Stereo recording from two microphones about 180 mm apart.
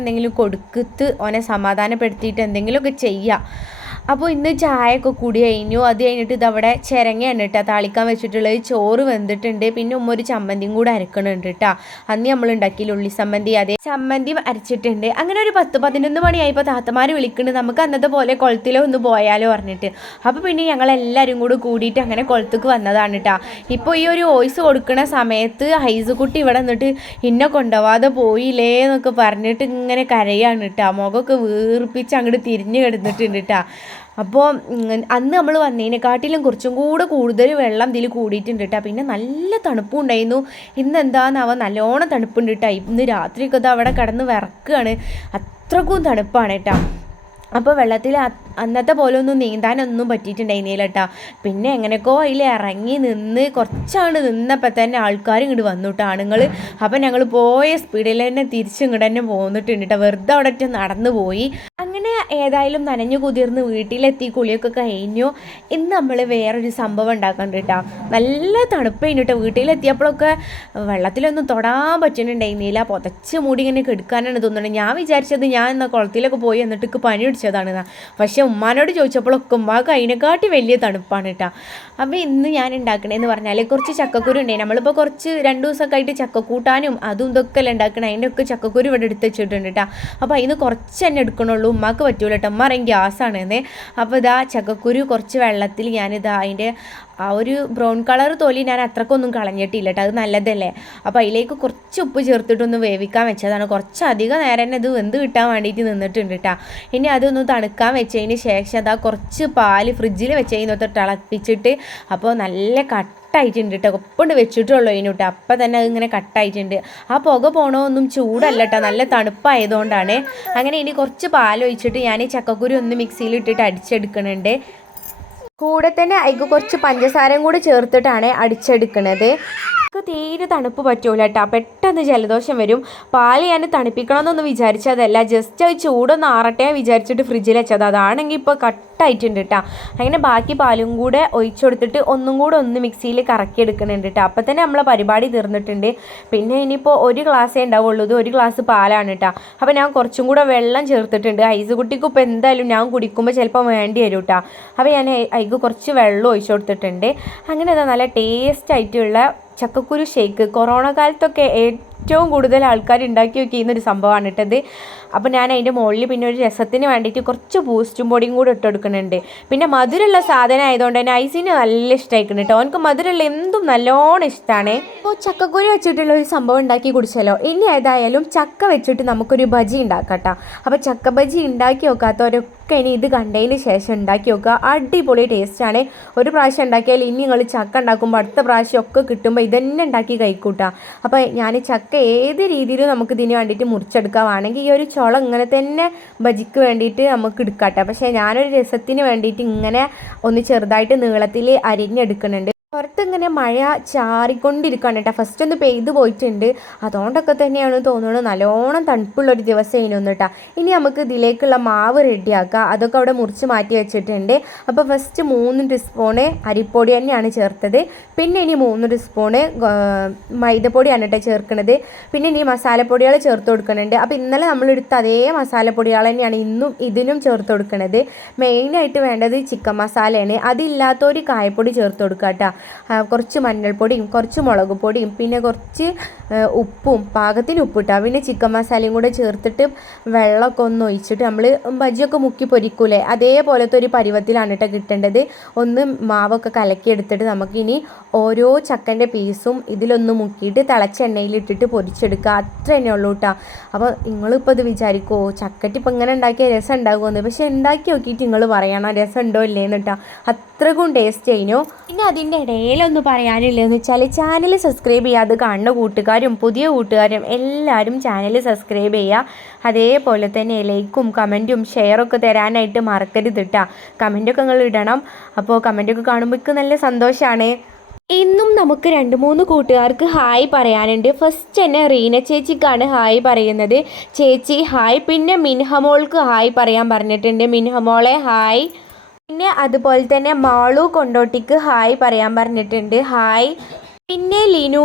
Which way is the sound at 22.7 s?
5° left (ahead or behind).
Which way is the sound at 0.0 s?
Centre (ahead or behind).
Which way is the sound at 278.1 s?
50° left (ahead or behind).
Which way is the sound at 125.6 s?
15° left (ahead or behind).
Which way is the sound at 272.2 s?
10° left (ahead or behind).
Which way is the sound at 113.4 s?
Centre (ahead or behind).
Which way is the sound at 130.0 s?
10° left (ahead or behind).